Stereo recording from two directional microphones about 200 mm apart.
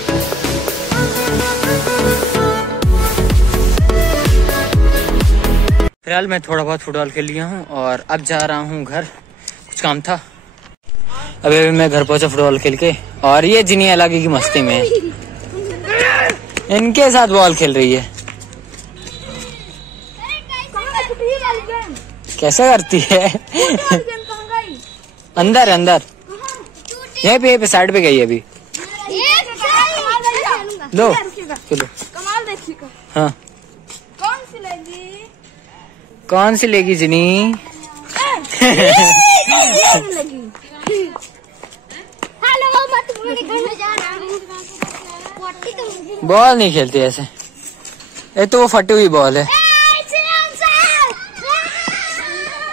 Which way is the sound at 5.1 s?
Centre (ahead or behind).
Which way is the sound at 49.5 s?
35° left (ahead or behind).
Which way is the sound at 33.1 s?
10° left (ahead or behind).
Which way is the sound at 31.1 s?
15° left (ahead or behind).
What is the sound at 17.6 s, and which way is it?
Speech, 15° left (ahead or behind).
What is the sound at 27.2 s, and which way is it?
Speech, 15° left (ahead or behind).